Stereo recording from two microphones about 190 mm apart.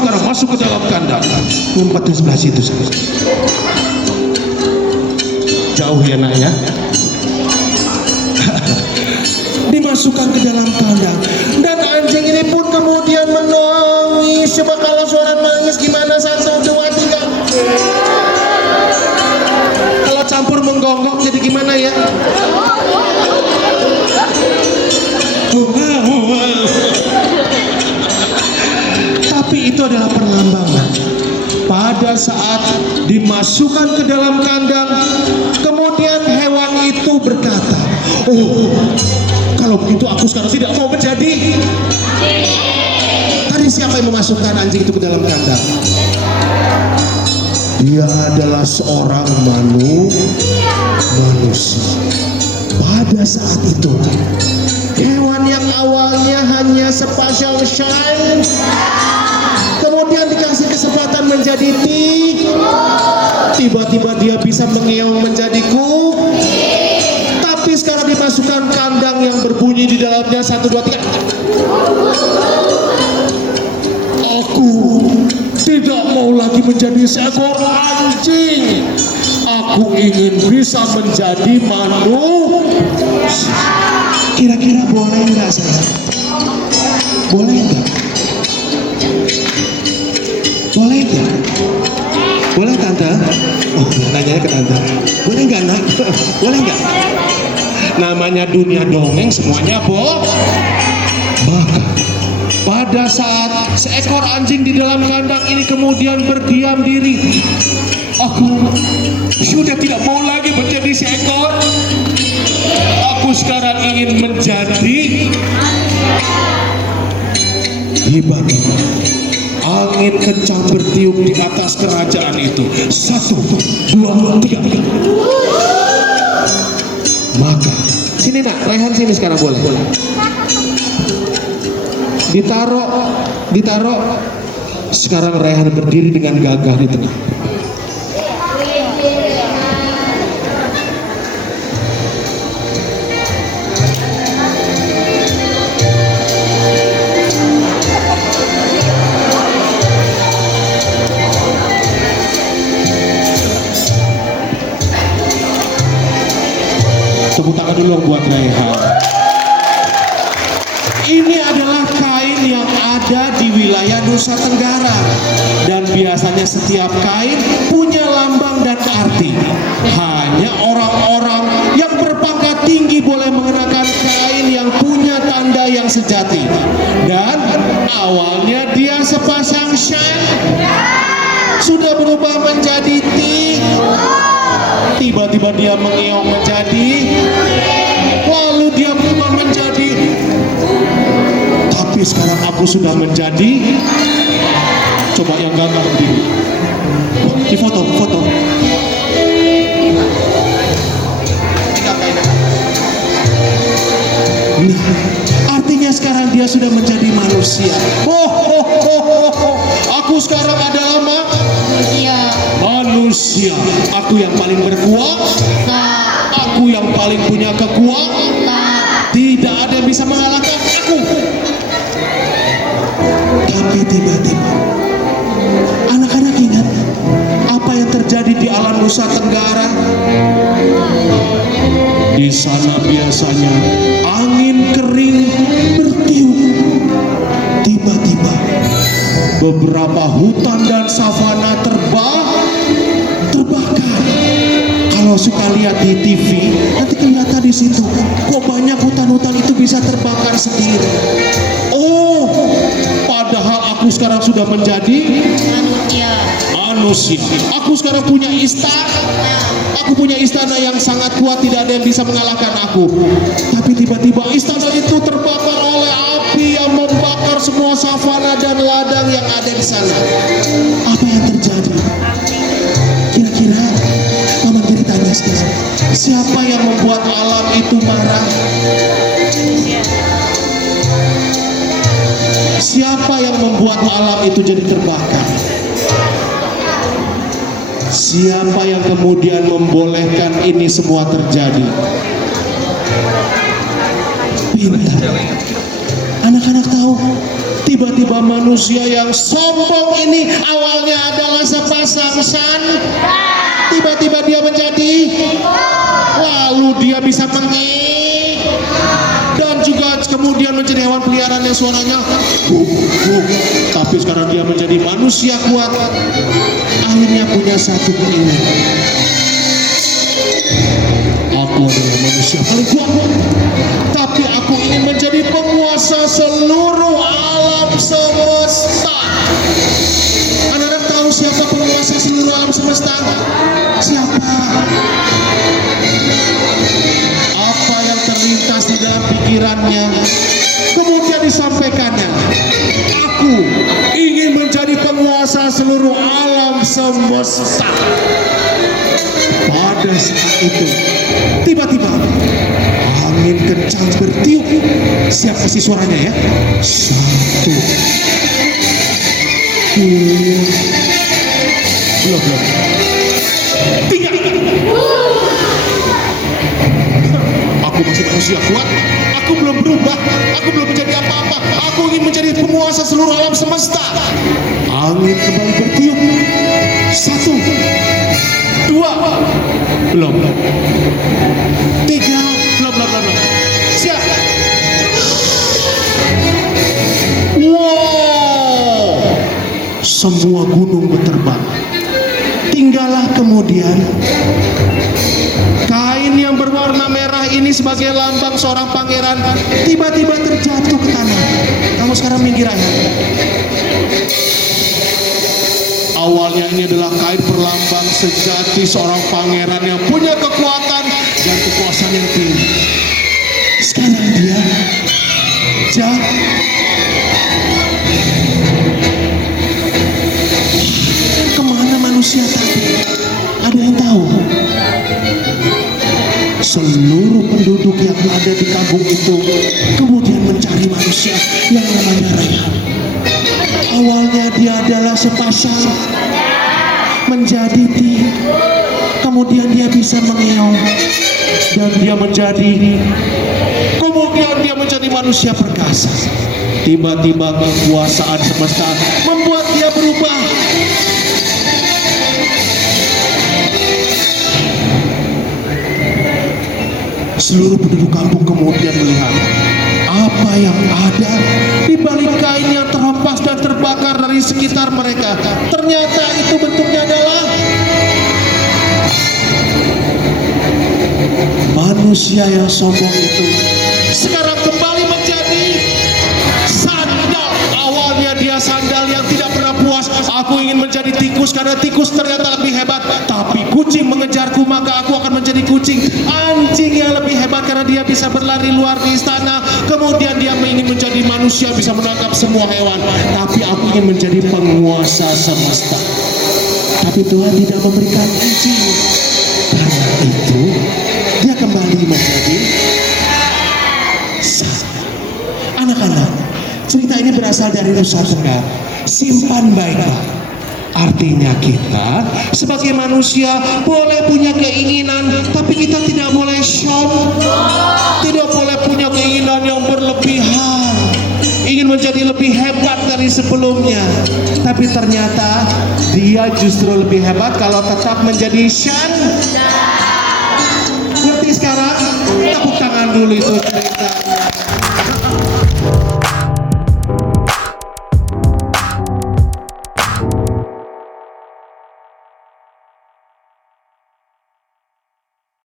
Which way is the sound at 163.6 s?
65° right (ahead or behind).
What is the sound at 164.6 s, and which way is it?
Speech, 60° right (ahead or behind).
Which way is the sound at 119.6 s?
60° right (ahead or behind).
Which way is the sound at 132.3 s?
60° right (ahead or behind).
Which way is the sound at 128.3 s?
55° right (ahead or behind).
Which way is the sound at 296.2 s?
70° right (ahead or behind).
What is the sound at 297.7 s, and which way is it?
A man's voice, 65° right (ahead or behind).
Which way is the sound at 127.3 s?
55° right (ahead or behind).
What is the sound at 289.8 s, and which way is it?
A man's voice, 65° right (ahead or behind).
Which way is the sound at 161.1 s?
65° right (ahead or behind).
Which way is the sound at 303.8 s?
65° right (ahead or behind).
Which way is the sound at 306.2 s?
65° right (ahead or behind).